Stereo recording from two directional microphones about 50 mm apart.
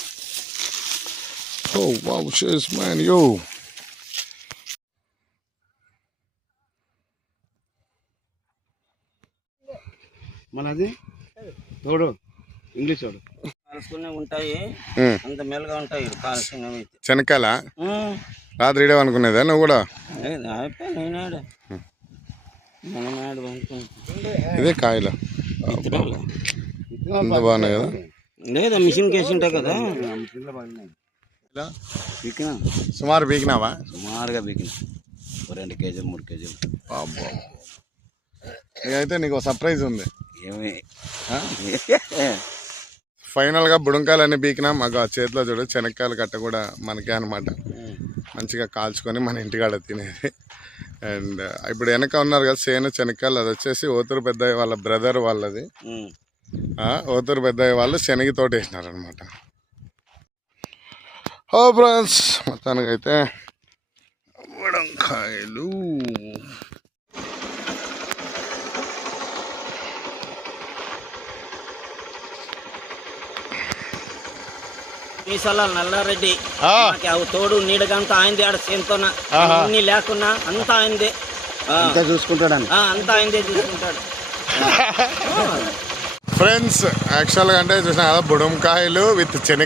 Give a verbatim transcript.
Oh, wow, cheers, man, yo. మనది తోడు English వాడు కాల్చుకునే ఉంటాయి అంత మెల్లగా ఉంటాయి కాల్చుకునేవి చెనకాల రాత్రి ఇడే అనుకునేదా నువ్వు కూడా ఇదే కాయలు అంత బాగున్నాయి కదా లేదా మిషన్ కేసి ఉంటాయి కదా బీకినా సుమారు బీకినావా సుమారుగా బీకినా రెండు కేజీలు మూడు కేజీలు బాబా అయితే నీకు సర్ప్రైజ్ ఉంది ఏమి ఫైనల్గా బుడంకాయలు బీకినా మాకు ఆ చేతిలో చూడు శనక్కాయలు కట్ట కూడా మనకే అనమాట మంచిగా కాల్చుకొని మన ఇంటికాడ తినేది అండ్ ఇప్పుడు వెనక ఉన్నారు కదా సేను శనక్కాయలు అది వచ్చేసి ఓతూరు పెద్దయ్య వాళ్ళ బ్రదర్ వాళ్ళది ఓతూరు పెద్దయ్య వాళ్ళు శనగ తోట వేసినారనమాట ఓ ఫ్రెండ్స్ మొత్తానికైతే బుడంకాయలు నల్లారెడ్డి తోడు నీడగంతా ఆయనది ఆడ చేనుతోన అన్ని లేకున్నా అంతా ఆయనదే చూసుకుంటాడు అంతా ఆయనదే చూసుకుంటాడు ఫ్రెండ్స్ యాక్చువల్గా అంటే చూసినా కదా బుడంకాయలు విత్ శనగ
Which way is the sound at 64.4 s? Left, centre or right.
Left.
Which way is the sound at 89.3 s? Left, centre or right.
Right.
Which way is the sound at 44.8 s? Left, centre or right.
Right.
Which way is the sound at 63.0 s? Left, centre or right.
Left.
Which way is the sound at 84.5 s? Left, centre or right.
Centre.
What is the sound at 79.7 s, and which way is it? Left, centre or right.
Speech, left.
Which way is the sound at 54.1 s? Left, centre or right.
Right.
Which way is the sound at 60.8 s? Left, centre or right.
Left.